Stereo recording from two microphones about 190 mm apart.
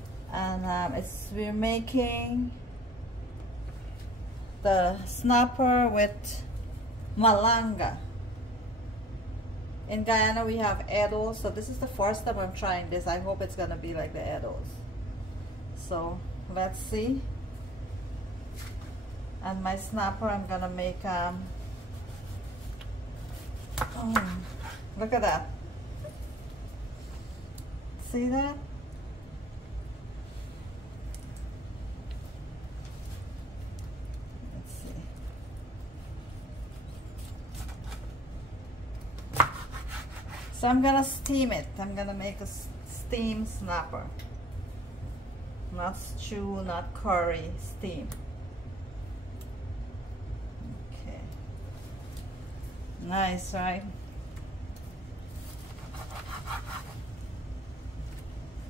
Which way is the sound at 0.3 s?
15° left (ahead or behind).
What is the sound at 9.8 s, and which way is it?
A woman's voice, 30° left (ahead or behind).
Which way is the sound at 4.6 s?
30° left (ahead or behind).